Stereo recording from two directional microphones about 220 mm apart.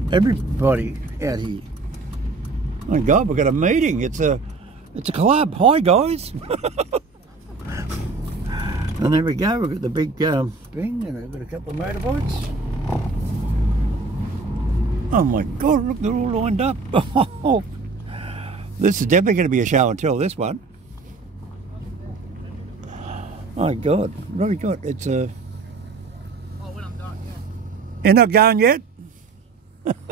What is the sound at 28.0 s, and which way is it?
Speech, 45° right (ahead or behind).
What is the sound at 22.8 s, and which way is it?
Speech, 35° right (ahead or behind).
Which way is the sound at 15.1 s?
40° right (ahead or behind).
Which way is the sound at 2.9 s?
35° right (ahead or behind).